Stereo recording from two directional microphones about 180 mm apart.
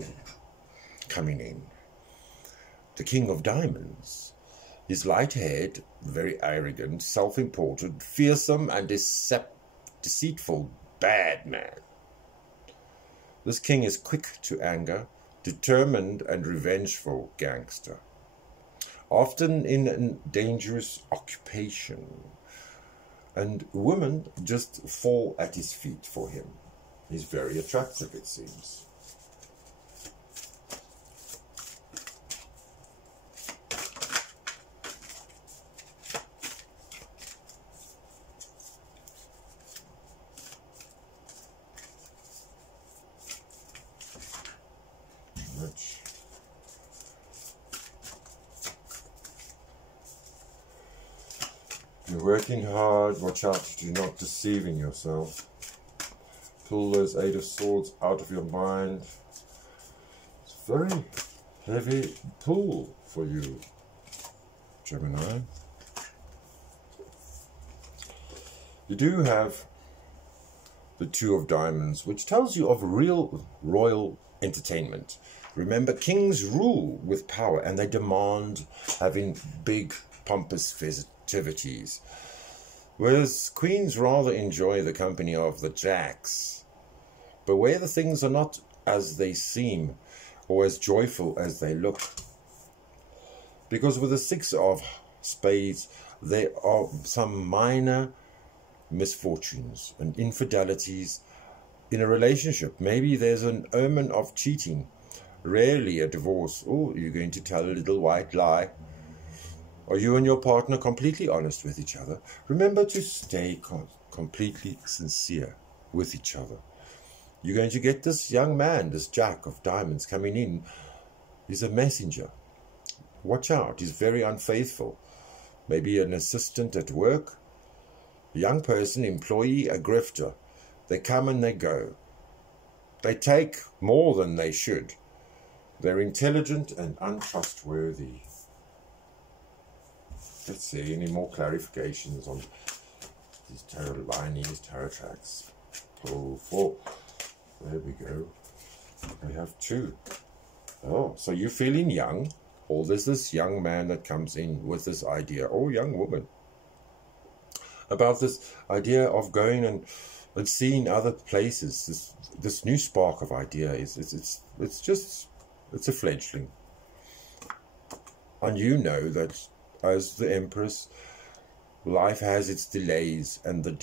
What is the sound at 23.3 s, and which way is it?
Speech, 50° right (ahead or behind).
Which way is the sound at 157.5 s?
50° right (ahead or behind).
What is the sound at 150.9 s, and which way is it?
Speech, 45° right (ahead or behind).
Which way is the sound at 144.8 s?
20° right (ahead or behind).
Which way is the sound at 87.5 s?
50° right (ahead or behind).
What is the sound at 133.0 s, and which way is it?
Speech, 50° right (ahead or behind).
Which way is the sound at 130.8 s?
50° right (ahead or behind).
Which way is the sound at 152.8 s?
50° right (ahead or behind).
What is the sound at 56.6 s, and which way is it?
Speech, 20° right (ahead or behind).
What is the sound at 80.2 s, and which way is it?
Speech, 55° right (ahead or behind).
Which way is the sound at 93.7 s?
45° right (ahead or behind).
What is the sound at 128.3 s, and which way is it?
Speech, 50° right (ahead or behind).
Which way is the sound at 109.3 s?
50° right (ahead or behind).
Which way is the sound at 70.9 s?
40° right (ahead or behind).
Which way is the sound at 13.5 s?
50° right (ahead or behind).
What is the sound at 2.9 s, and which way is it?
Speech, 55° right (ahead or behind).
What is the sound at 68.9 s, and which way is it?
Speech, 30° right (ahead or behind).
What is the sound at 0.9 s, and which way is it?
Speech, 50° right (ahead or behind).